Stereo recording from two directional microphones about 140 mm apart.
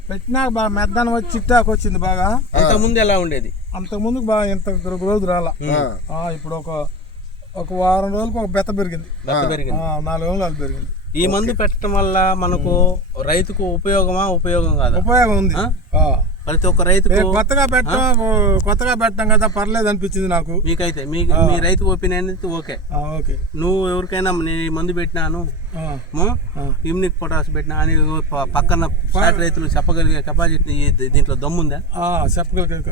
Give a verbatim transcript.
పెట్టినా బాగా మెద్దనం వచ్చి చిట్టాకు వచ్చింది బాగా. అంత ముందు ఎలా ఉండేది? అంత ముందుకు బాగా ఇంత రోజు రాలా. ఇప్పుడు ఒక ఒక వారం రోజులకు ఒక బెత్త పెరిగింది, నాలుగు రోజులు పెరిగింది. ఈ మందు పెట్టడం వల్ల మనకు రైతుకు ఉపయోగమా ఉపయోగం కాదా? ఉపయోగం ఉంది. ప్రతి ఒక్క రైతు కొత్తగా పెట్టడం కొత్తగా పెట్టడం కదా పర్లేదు అనిపించింది నాకు. మీకైతే మీ మీ రైతు ఒపీనియన్ ఓకే ఓకే నువ్వు ఎవరికైనా నేను మందు పెట్టినాను ఇమ్నిక్ పొటాస్ పెట్టినా అని పక్కన రైతులు చెప్పగలిగే కెపాసిటీ దీంట్లో దమ్ముందా? చెప్పగలిగే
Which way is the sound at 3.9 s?
35° left (ahead or behind).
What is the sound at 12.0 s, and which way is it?
Speech, 90° left.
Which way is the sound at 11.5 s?
75° left (ahead or behind).